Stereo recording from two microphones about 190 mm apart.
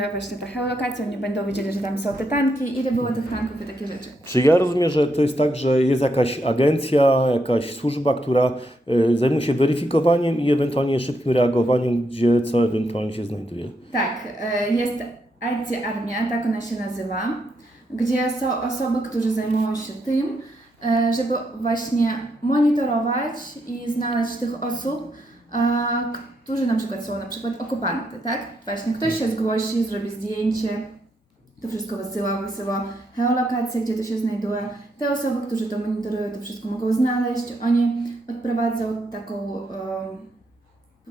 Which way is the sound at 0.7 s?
65° left (ahead or behind).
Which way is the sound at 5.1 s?
30° left (ahead or behind).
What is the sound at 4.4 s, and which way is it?
Speech, 15° left (ahead or behind).